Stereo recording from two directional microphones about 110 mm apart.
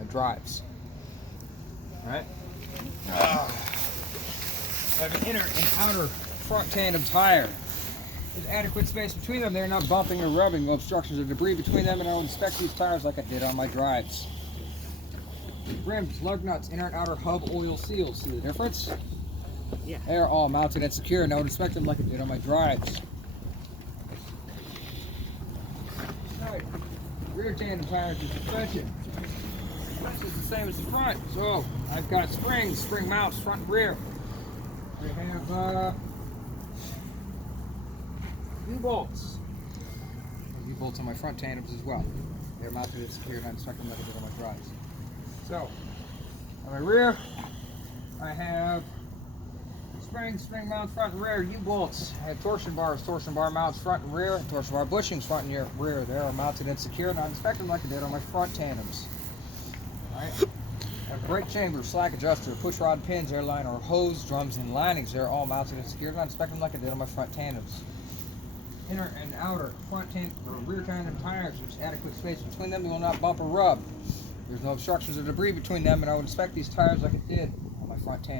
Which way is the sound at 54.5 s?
55° left (ahead or behind).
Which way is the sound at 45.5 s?
10° left (ahead or behind).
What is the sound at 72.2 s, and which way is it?
Speech, 45° left (ahead or behind).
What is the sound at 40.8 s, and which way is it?
Speech, 50° left (ahead or behind).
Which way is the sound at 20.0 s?
55° left (ahead or behind).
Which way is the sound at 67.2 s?
65° left (ahead or behind).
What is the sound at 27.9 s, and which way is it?
Speech, 75° left (ahead or behind).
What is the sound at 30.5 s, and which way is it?
Speech, 75° left (ahead or behind).